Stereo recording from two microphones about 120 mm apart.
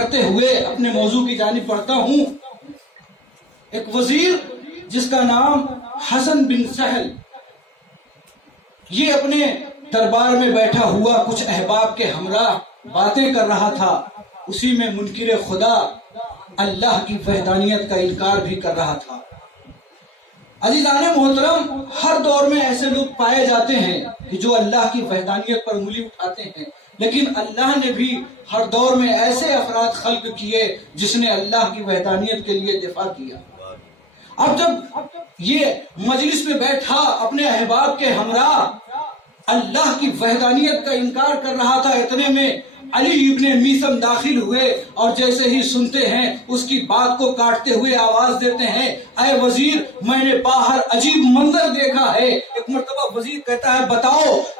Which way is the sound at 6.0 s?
55° left (ahead or behind).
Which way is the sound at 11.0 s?
60° left (ahead or behind).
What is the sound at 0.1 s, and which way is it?
A man's voice, 60° left (ahead or behind).